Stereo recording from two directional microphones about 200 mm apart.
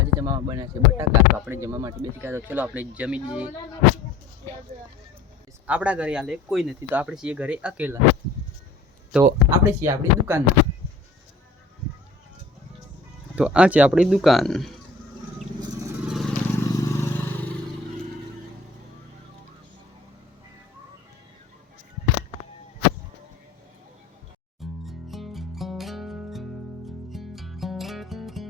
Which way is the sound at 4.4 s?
15° left (ahead or behind).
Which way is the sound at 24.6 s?
Centre (ahead or behind).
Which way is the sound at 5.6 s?
5° right (ahead or behind).